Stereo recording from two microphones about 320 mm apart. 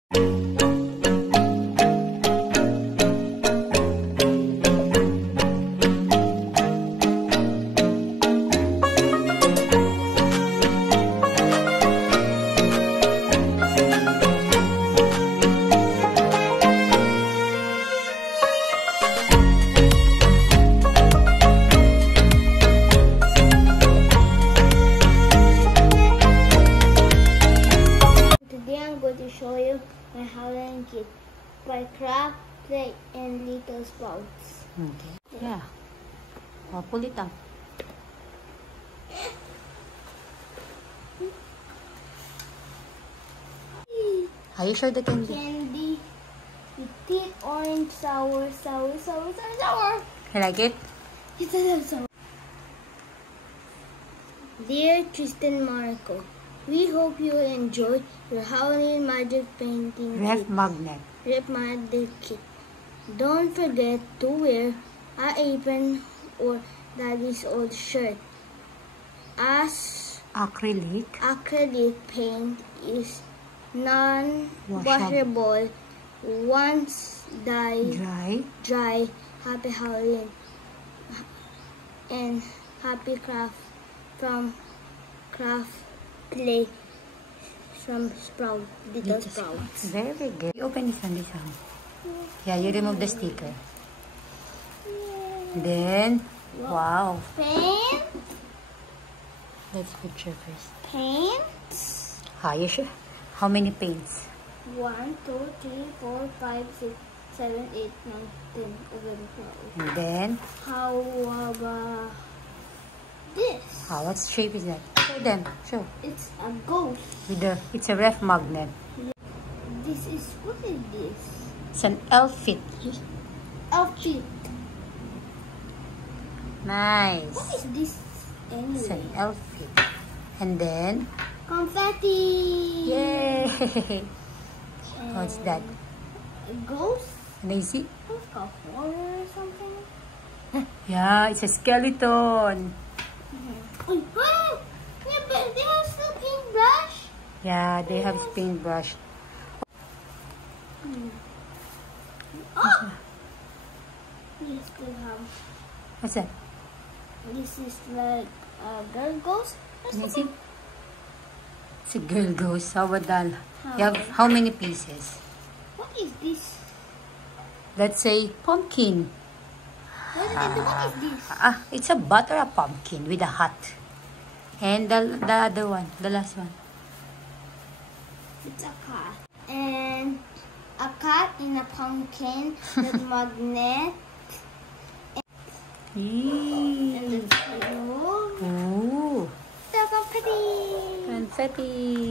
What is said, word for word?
Show you my Halloween kit by craft, play, and little sprouts. Okay. Yeah. I'll pull it up. Are you sure the candy? Candy with teeth, orange, sour, sour, sour, sour, sour. You like it? Yes, I love sour. Dear Tristan Marco, we hope you enjoy your Halloween magic painting Ref kit. Magnet. Ref Magnet kit. Don't forget to wear an apron or daddy's old shirt, as acrylic acrylic paint is non-washable once dye, dry. Dry. Happy Halloween and happy craft from craft. Play from sprout, little, little sprouts. Very good. You open this one, this one. Yeah, you remove the sticker. Yeah. Then, wow. Paint. Let's picture first. Paints. How you sure? How many paints? One, two, three, four, five, six, seven, eight, nine, ten, eleven, twelve. And then? How about this? How? What shape is that? Show them. Show. It's a ghost. With a, it's a ref magnet. This is, what is this? It's an elf fit. Elf fit. Nice. What is this anyway? It's an elf fit. And then? Confetti. Yay. What's that? A ghost? Can I see? It's got horror or something. Yeah, it's a skeleton. Mm-hmm. Oh, yeah, but they have still paintbrush. Yeah, they yes. have paintbrush. Hmm. Oh! We still have. What's that? This is like a girl ghost. Can you see? It's a girl ghost. How about that? How? You have how many pieces? What is this? Let's say pumpkin. What is, uh, what is this? Ah, it's a butter a pumpkin with a hat. And the, the other one, the last one. It's a cat. And a cat in a pumpkin with magnet. And the oh. The confetti. Confetti.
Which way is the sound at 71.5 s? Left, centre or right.
Left.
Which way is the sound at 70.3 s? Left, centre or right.
Centre.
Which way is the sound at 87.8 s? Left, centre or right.
Left.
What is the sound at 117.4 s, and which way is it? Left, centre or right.
Speech, centre.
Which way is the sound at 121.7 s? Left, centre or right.
Centre.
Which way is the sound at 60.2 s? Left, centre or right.
Centre.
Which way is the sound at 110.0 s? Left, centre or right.
Centre.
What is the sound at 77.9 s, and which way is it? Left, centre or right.
Speech, centre.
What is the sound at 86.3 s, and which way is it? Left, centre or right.
Speech, left.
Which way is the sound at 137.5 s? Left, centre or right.
Centre.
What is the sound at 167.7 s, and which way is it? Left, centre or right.
A woman's voice, centre.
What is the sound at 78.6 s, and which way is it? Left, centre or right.
A child's voice, left.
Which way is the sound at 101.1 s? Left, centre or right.
Centre.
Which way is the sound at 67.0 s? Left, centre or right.
Left.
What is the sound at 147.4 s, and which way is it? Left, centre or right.
A woman's voice, centre.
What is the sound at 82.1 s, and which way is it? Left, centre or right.
A woman's voice, left.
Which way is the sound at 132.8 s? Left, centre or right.
Centre.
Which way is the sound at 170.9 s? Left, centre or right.
Centre.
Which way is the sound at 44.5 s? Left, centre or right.
Centre.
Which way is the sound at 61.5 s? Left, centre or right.
Left.